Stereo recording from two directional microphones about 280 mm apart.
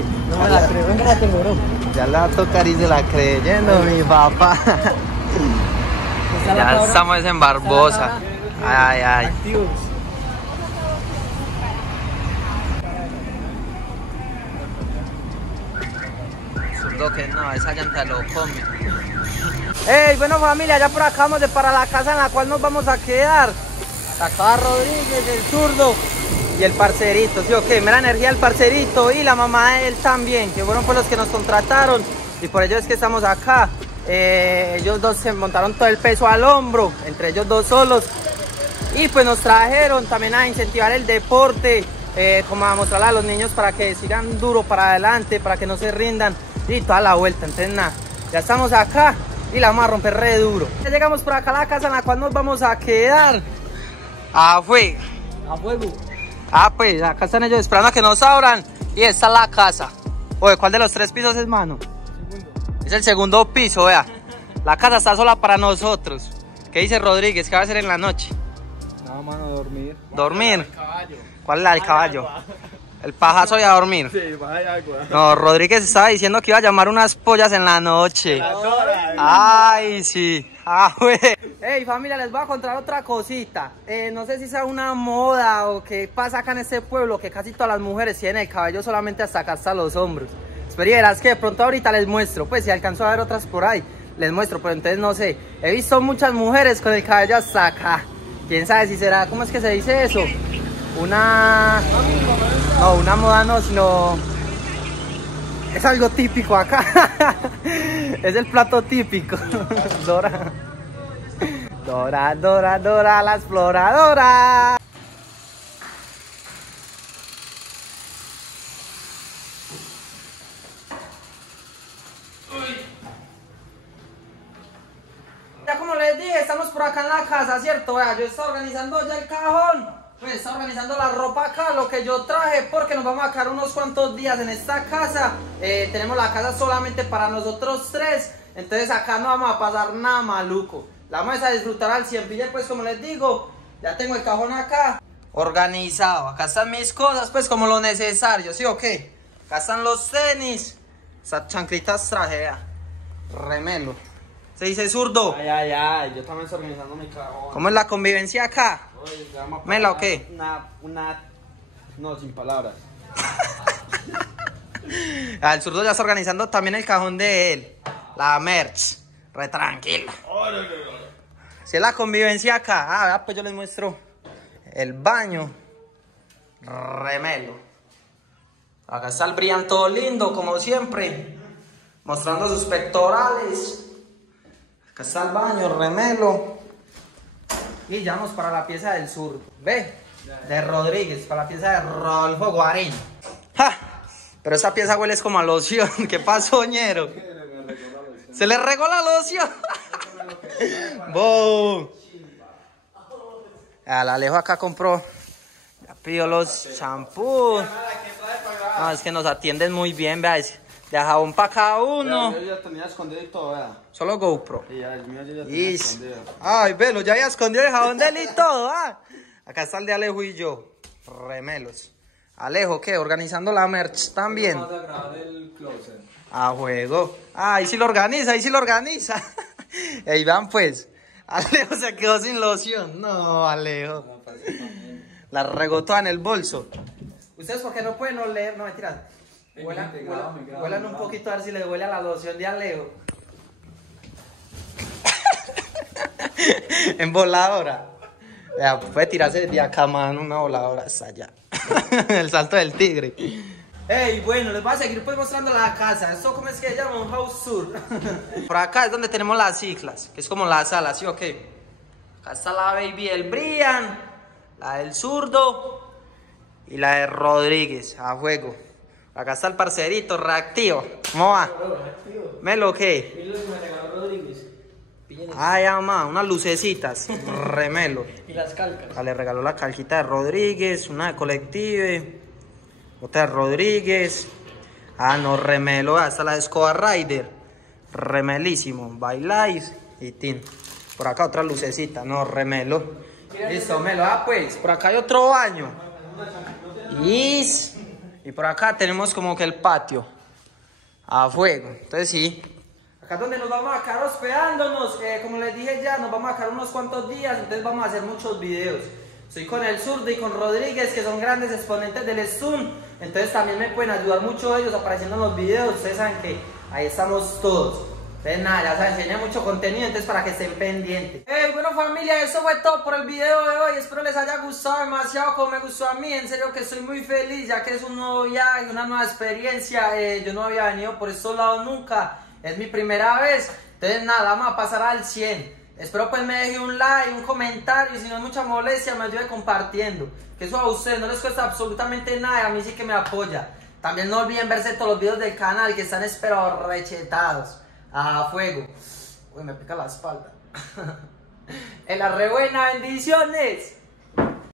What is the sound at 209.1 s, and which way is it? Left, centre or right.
A man's voice, centre.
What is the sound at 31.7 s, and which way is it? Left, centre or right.
Speech, centre.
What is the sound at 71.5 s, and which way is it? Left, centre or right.
A man's voice, centre.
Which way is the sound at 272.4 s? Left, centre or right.
Centre.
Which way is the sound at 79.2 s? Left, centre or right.
Centre.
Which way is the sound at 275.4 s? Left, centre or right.
Centre.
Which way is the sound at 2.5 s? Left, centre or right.
Centre.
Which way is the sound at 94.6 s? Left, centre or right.
Centre.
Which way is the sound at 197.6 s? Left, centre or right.
Centre.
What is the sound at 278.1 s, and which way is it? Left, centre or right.
A man's voice, right.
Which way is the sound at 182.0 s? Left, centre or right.
Centre.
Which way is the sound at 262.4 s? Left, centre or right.
Centre.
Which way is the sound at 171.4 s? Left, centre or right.
Centre.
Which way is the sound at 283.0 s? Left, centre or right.
Centre.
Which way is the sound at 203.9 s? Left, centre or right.
Centre.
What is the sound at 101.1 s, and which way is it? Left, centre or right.
Sheep, centre.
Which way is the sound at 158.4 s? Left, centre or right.
Centre.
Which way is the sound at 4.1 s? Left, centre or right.
Centre.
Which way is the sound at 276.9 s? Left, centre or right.
Right.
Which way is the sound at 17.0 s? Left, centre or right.
Centre.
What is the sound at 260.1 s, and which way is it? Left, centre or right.
Speech, centre.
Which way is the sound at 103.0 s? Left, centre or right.
Centre.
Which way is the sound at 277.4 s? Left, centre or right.
Centre.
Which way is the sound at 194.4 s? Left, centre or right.
Centre.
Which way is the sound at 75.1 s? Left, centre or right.
Centre.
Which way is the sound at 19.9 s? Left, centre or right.
Centre.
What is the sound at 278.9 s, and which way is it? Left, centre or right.
A man's voice, centre.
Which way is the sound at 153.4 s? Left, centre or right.
Centre.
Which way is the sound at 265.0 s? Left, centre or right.
Centre.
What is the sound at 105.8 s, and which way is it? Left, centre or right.
Speech, centre.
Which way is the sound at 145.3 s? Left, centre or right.
Centre.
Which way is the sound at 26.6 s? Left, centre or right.
Centre.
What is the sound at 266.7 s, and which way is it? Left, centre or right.
A man's voice, centre.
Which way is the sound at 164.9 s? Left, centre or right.
Centre.